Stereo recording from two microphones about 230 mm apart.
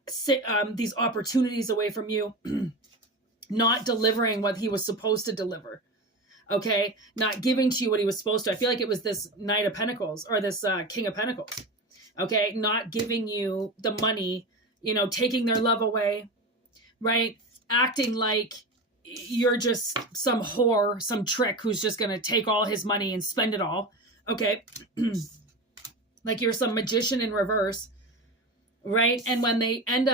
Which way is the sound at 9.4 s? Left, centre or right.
Centre.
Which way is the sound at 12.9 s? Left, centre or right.
Centre.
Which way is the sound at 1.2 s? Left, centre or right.
Centre.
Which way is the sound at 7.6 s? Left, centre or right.
Centre.